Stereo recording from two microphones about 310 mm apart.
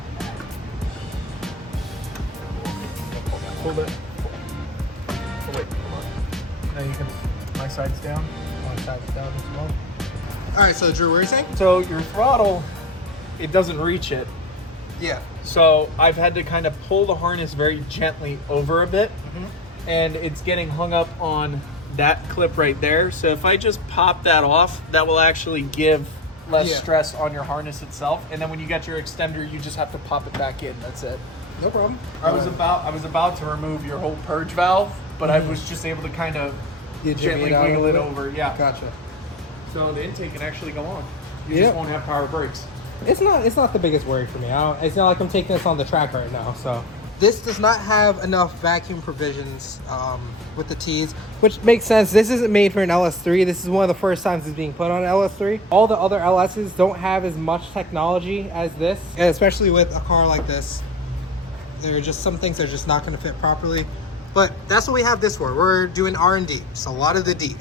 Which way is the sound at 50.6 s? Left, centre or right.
Left.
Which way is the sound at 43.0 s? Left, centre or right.
Left.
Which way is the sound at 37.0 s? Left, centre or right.
Left.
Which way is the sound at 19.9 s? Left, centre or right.
Centre.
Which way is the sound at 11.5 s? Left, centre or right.
Centre.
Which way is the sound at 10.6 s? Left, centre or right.
Left.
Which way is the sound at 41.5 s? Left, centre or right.
Left.